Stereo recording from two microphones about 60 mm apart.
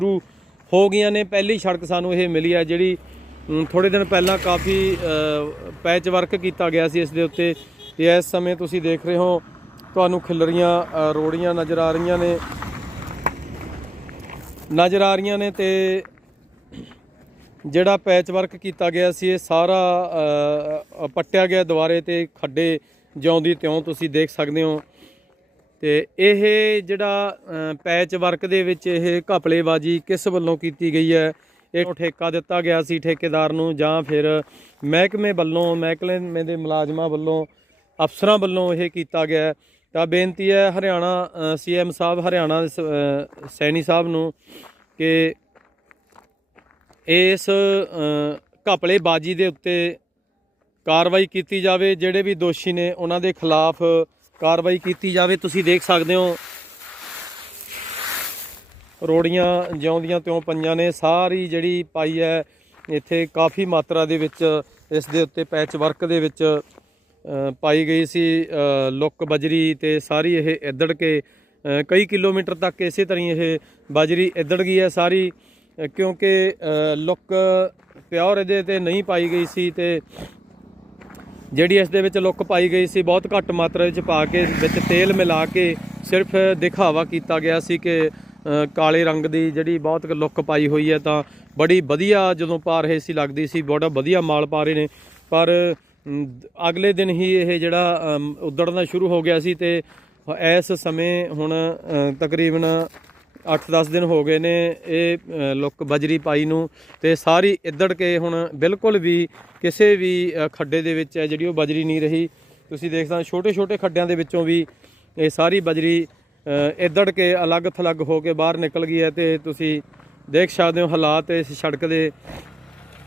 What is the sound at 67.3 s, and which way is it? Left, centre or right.
Speech, right.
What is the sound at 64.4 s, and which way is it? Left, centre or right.
Speech, right.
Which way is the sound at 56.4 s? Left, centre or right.
Centre.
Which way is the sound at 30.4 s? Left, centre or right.
Centre.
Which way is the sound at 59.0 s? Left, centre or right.
Right.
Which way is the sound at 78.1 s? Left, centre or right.
Right.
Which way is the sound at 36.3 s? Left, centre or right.
Right.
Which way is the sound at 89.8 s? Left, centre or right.
Centre.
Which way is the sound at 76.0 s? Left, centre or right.
Right.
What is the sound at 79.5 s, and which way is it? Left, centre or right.
Speech, right.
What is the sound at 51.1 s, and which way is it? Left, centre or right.
Speech, centre.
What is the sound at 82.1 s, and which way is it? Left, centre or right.
Speech, centre.